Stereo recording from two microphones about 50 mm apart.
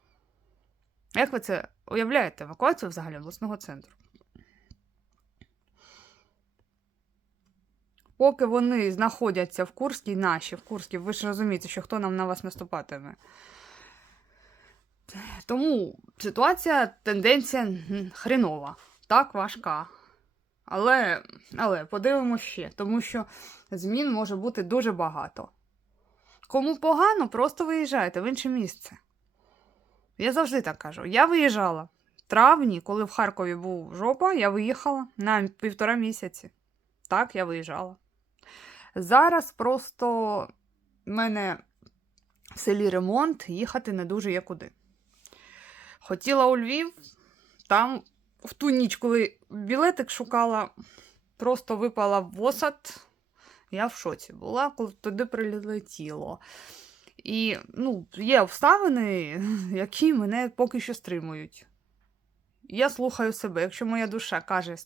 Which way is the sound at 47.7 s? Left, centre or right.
Right.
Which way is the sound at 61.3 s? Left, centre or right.
Left.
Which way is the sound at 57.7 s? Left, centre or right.
Right.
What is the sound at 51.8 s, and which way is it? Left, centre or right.
Speech, centre.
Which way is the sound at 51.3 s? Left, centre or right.
Centre.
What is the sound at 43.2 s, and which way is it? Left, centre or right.
Speech, right.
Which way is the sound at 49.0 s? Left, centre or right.
Right.